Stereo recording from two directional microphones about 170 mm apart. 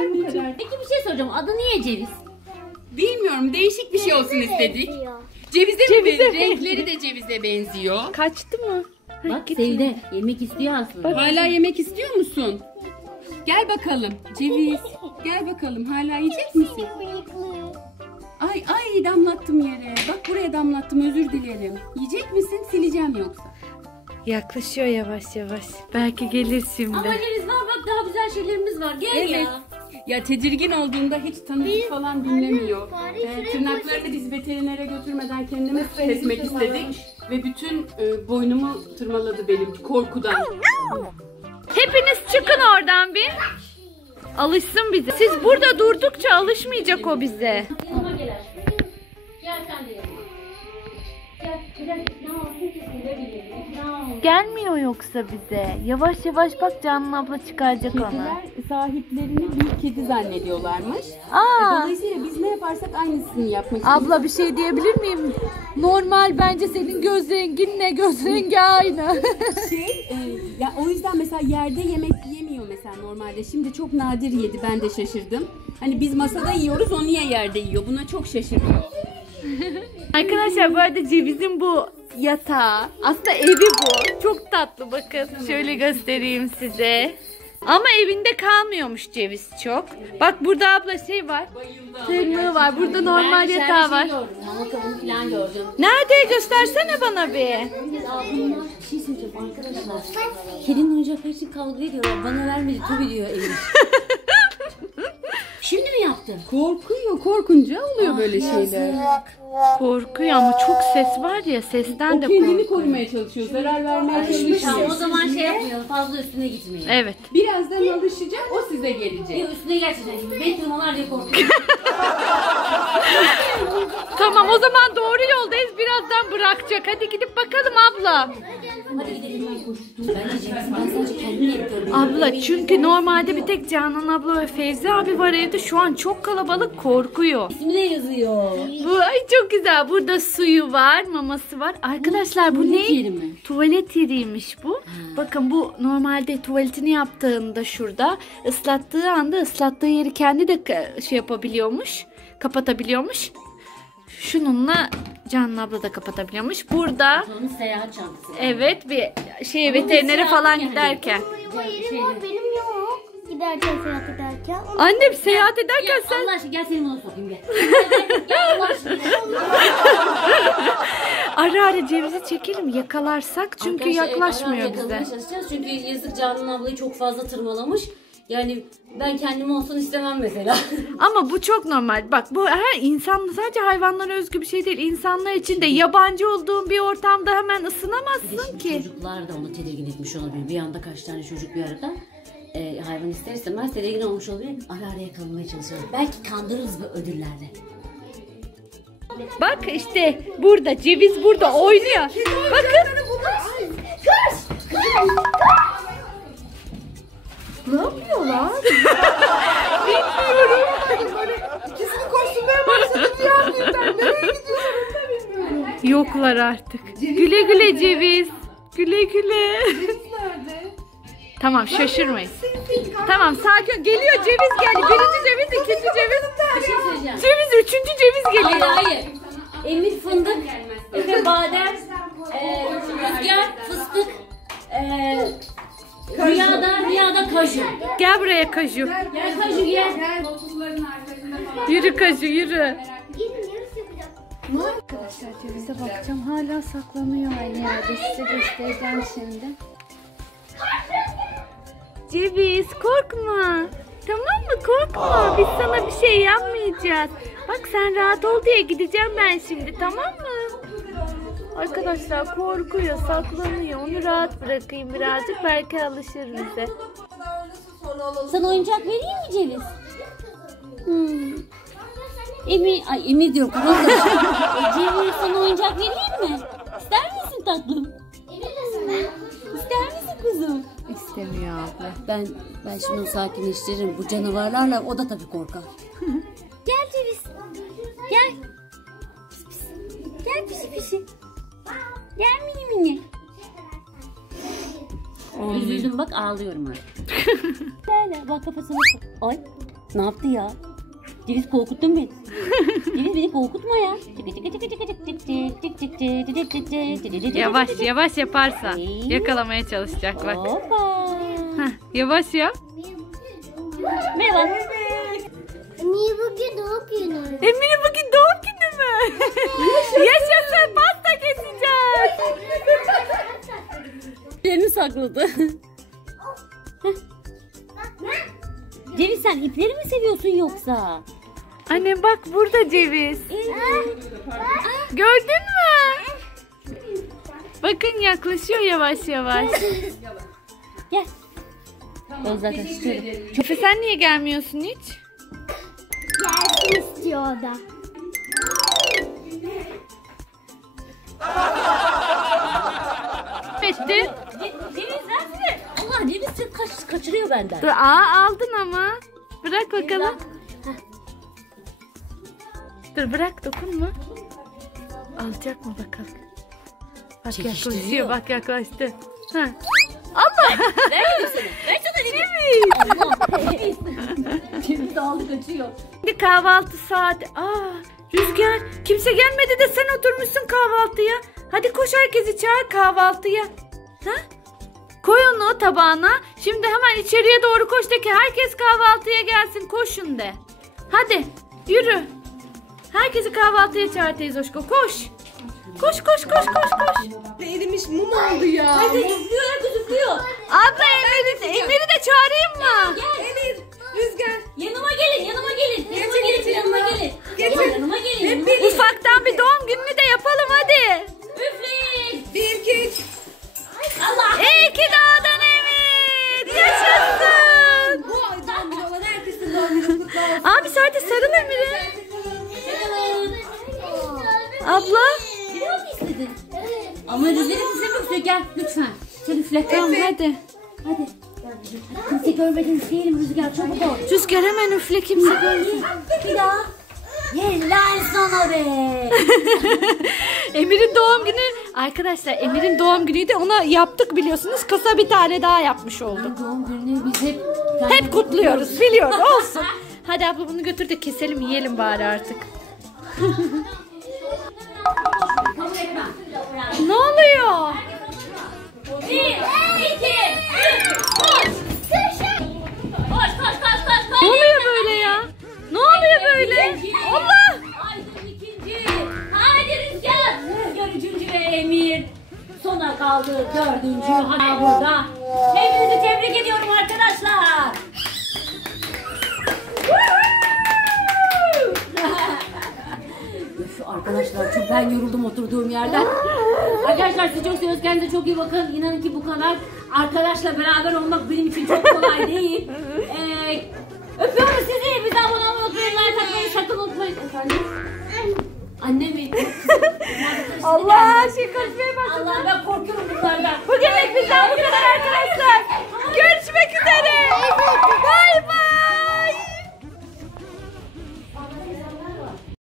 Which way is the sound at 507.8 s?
5° left (ahead or behind).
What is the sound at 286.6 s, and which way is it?
Music, 90° right.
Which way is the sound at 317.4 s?
15° left (ahead or behind).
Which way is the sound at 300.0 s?
70° right (ahead or behind).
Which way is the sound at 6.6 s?
75° right (ahead or behind).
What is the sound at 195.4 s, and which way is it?
A woman's voice, 55° right (ahead or behind).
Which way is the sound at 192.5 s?
Centre (ahead or behind).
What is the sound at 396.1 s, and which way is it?
Music, centre (ahead or behind).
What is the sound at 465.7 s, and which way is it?
Music, centre (ahead or behind).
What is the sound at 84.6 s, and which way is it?
A woman's voice, 5° left (ahead or behind).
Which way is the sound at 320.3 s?
15° left (ahead or behind).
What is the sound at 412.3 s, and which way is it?
Music, 65° right (ahead or behind).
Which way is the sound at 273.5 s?
Centre (ahead or behind).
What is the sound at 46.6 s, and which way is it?
A woman's voice, 15° right (ahead or behind).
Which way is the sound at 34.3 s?
20° right (ahead or behind).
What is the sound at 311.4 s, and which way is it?
Speech, centre (ahead or behind).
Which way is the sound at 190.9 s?
40° right (ahead or behind).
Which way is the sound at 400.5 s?
Centre (ahead or behind).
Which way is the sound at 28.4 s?
60° right (ahead or behind).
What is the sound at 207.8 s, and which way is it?
A child's voice, 20° right (ahead or behind).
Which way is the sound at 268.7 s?
25° right (ahead or behind).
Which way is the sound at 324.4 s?
70° right (ahead or behind).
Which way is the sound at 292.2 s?
65° right (ahead or behind).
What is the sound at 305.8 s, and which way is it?
Speech, 85° right.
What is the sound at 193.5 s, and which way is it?
Speech, 35° right (ahead or behind).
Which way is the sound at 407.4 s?
75° right (ahead or behind).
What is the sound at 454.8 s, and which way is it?
Music, centre (ahead or behind).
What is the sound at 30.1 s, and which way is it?
Speech, 85° right.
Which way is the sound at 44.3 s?
10° right (ahead or behind).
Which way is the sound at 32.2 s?
85° right.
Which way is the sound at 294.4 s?
45° right (ahead or behind).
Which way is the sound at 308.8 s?
20° right (ahead or behind).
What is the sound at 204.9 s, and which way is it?
Music, centre (ahead or behind).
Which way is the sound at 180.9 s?
Centre (ahead or behind).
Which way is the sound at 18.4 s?
85° right.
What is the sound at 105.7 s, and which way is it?
Speech, 85° right.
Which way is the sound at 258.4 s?
Centre (ahead or behind).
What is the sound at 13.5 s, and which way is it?
A woman's voice, 55° right (ahead or behind).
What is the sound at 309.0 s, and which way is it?
Speech, 5° right (ahead or behind).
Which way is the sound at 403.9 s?
65° right (ahead or behind).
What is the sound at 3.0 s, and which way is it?
A woman's voice, 50° right (ahead or behind).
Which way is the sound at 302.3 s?
10° right (ahead or behind).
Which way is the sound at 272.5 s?
10° right (ahead or behind).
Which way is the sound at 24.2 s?
Centre (ahead or behind).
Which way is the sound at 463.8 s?
Centre (ahead or behind).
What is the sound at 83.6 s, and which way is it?
Music, centre (ahead or behind).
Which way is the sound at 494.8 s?
10° right (ahead or behind).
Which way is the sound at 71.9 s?
Centre (ahead or behind).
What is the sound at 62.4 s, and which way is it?
A woman's voice, 20° right (ahead or behind).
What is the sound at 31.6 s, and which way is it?
A woman's voice, 70° right (ahead or behind).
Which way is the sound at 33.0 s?
90° right.